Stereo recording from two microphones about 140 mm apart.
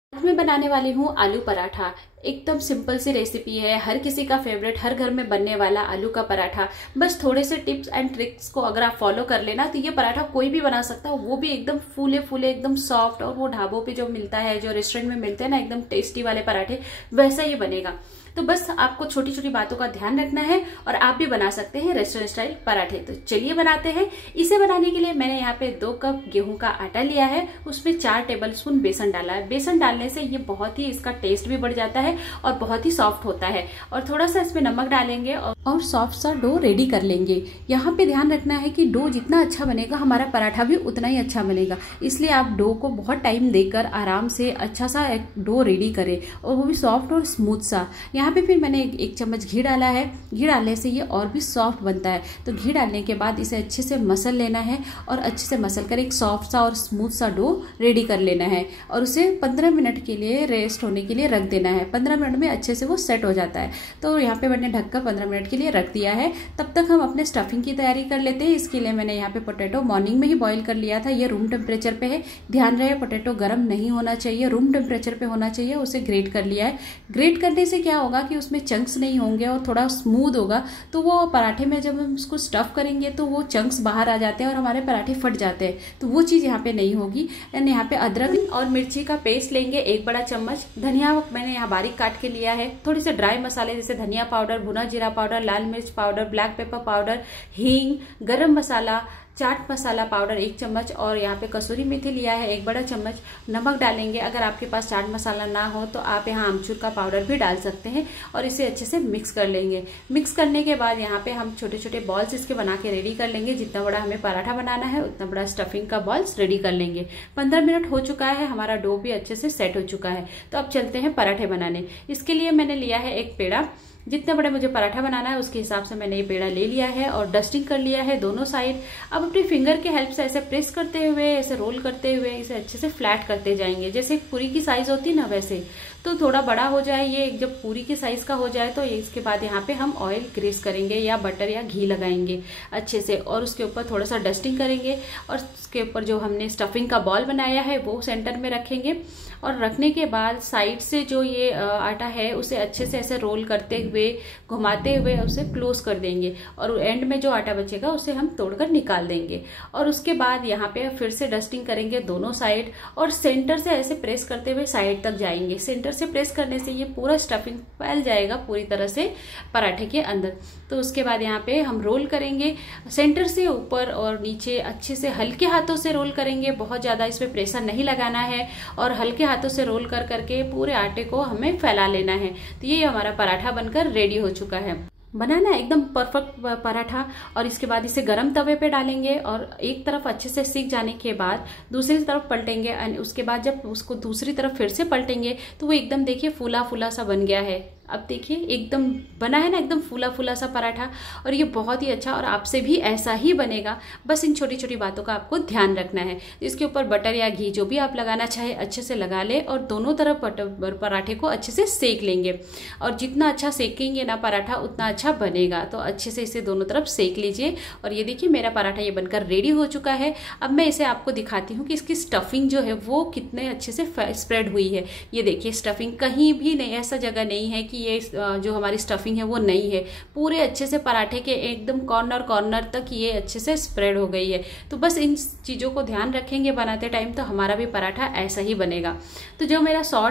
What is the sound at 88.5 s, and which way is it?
A woman's voice, 15° left (ahead or behind).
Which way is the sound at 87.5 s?
30° left (ahead or behind).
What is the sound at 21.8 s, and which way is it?
A woman's voice, 15° left (ahead or behind).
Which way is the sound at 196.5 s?
5° left (ahead or behind).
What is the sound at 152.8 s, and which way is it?
A woman's voice, 10° left (ahead or behind).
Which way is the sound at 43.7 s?
20° left (ahead or behind).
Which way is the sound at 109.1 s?
20° left (ahead or behind).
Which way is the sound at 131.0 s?
10° left (ahead or behind).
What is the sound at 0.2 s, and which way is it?
A woman's voice, 25° left (ahead or behind).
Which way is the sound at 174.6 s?
10° left (ahead or behind).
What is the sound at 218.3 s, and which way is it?
A woman's voice, 5° left (ahead or behind).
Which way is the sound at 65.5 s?
25° left (ahead or behind).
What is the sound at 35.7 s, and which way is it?
A woman's voice, 25° left (ahead or behind).